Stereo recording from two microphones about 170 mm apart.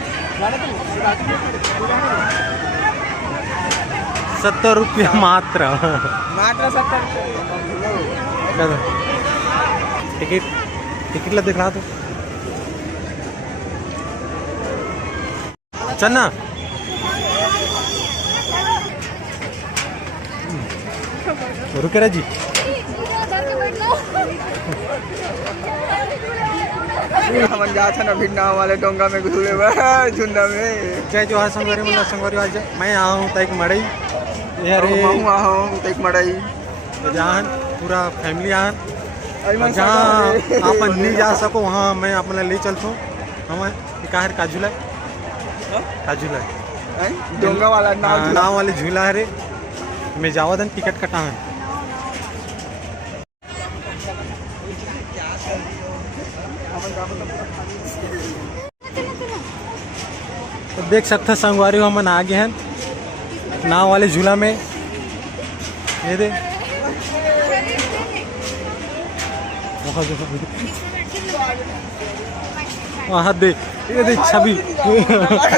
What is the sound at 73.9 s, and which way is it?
A man's voice, 15° left (ahead or behind).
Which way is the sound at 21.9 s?
35° left (ahead or behind).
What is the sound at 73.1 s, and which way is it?
Speech, 30° left (ahead or behind).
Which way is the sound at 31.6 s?
45° left (ahead or behind).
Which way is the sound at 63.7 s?
35° left (ahead or behind).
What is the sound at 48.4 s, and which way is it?
Speech, 15° left (ahead or behind).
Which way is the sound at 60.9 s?
25° left (ahead or behind).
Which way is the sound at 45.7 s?
35° right (ahead or behind).